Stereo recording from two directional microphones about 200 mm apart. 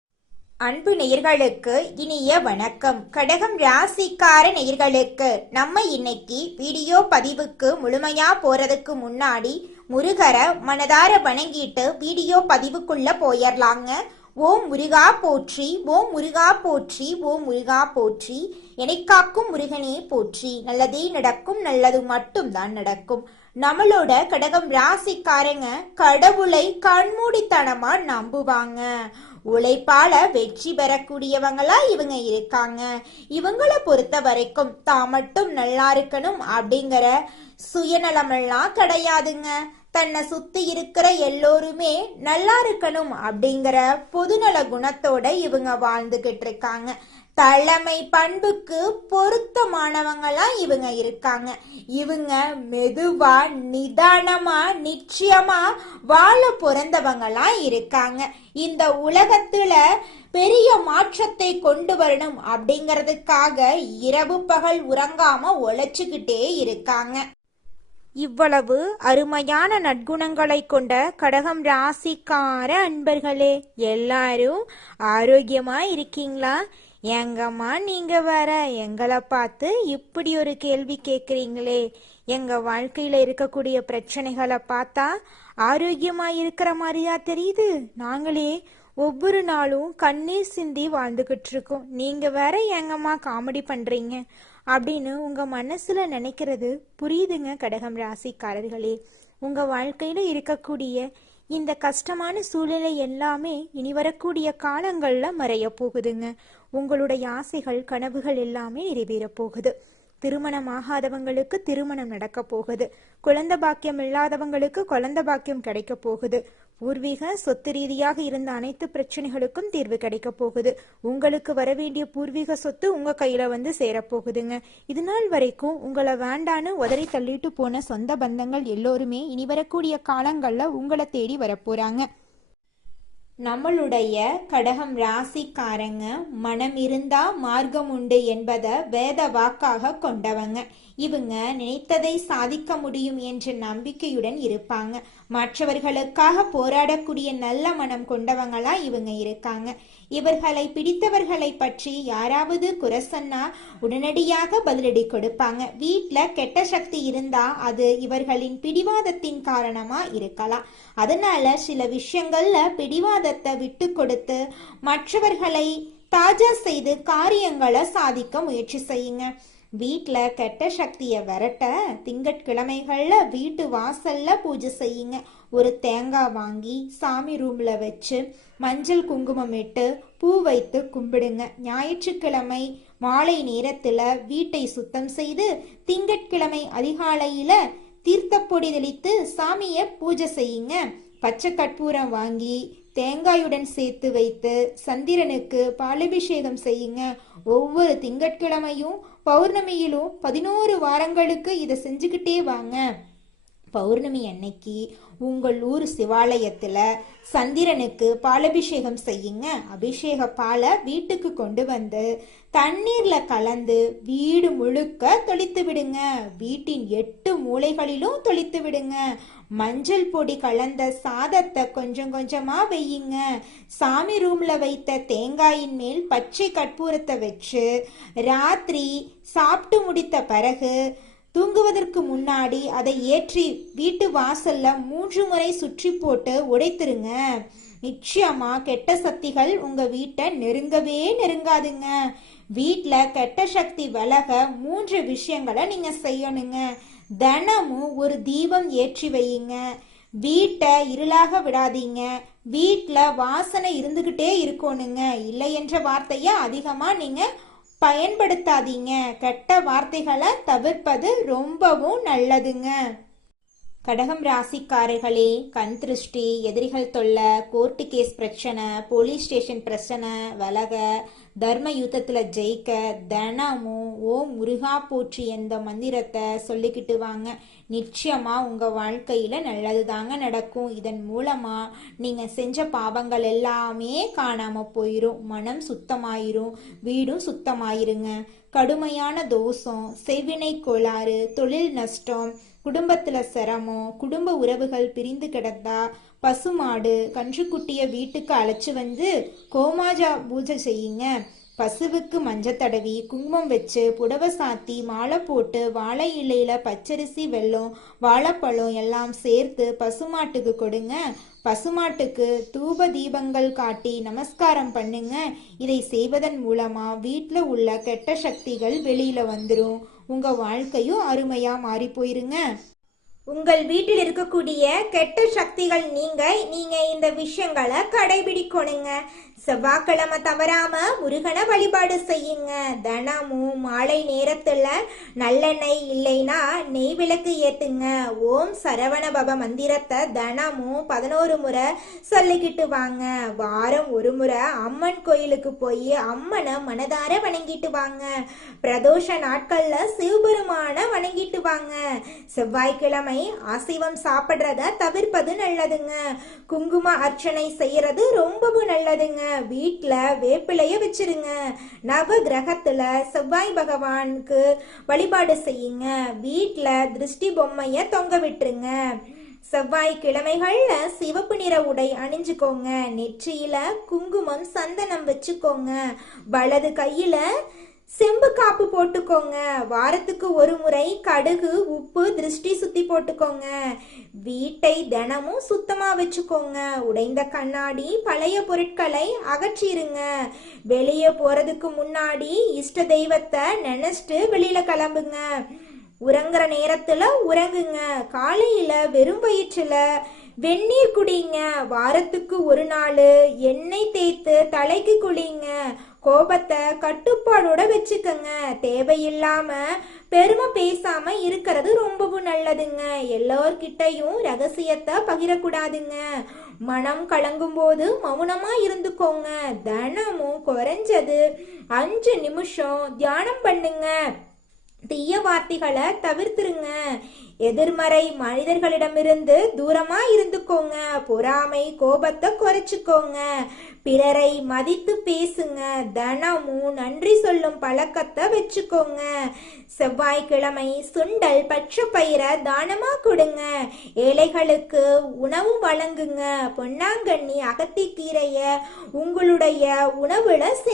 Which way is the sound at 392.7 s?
10° left (ahead or behind).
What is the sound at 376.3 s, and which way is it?
Speech, 15° left (ahead or behind).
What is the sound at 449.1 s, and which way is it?
A woman's voice, 5° left (ahead or behind).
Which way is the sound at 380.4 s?
10° left (ahead or behind).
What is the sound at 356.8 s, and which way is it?
Speech, 15° left (ahead or behind).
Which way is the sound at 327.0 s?
Centre (ahead or behind).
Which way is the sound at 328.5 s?
15° left (ahead or behind).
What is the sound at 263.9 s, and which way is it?
A woman's voice, 30° left (ahead or behind).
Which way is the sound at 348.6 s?
15° left (ahead or behind).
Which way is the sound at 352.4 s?
15° left (ahead or behind).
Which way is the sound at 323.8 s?
Centre (ahead or behind).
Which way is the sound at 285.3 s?
25° left (ahead or behind).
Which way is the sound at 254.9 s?
30° left (ahead or behind).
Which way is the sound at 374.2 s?
10° left (ahead or behind).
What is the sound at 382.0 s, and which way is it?
A woman's voice, centre (ahead or behind).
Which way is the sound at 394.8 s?
10° left (ahead or behind).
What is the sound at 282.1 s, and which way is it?
A woman's voice, 30° left (ahead or behind).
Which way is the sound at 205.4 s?
30° left (ahead or behind).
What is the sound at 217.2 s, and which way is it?
A woman's voice, 30° left (ahead or behind).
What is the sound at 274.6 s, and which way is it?
A woman's voice, 25° left (ahead or behind).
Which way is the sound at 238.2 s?
30° left (ahead or behind).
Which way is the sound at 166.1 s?
30° left (ahead or behind).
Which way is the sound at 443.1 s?
10° left (ahead or behind).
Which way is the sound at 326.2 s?
15° left (ahead or behind).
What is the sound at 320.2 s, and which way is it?
A woman's voice, 35° left (ahead or behind).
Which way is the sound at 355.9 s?
15° left (ahead or behind).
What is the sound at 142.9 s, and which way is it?
A woman's voice, 35° left (ahead or behind).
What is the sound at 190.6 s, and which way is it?
A woman's voice, 35° left (ahead or behind).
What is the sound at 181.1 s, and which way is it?
A woman's voice, 35° left (ahead or behind).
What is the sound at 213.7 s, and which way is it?
A woman's voice, 30° left (ahead or behind).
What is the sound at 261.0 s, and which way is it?
A woman's voice, 30° left (ahead or behind).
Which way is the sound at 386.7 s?
10° left (ahead or behind).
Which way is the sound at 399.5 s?
15° left (ahead or behind).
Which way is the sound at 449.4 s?
15° left (ahead or behind).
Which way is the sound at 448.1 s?
15° left (ahead or behind).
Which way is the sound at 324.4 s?
15° left (ahead or behind).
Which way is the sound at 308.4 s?
35° left (ahead or behind).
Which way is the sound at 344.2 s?
15° left (ahead or behind).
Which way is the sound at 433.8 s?
10° left (ahead or behind).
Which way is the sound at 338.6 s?
Centre (ahead or behind).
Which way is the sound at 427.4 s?
10° left (ahead or behind).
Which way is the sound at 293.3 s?
30° left (ahead or behind).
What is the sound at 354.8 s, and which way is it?
A woman's voice, centre (ahead or behind).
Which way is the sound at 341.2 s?
15° left (ahead or behind).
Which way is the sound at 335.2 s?
15° left (ahead or behind).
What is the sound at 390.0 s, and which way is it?
A woman's voice, 15° left (ahead or behind).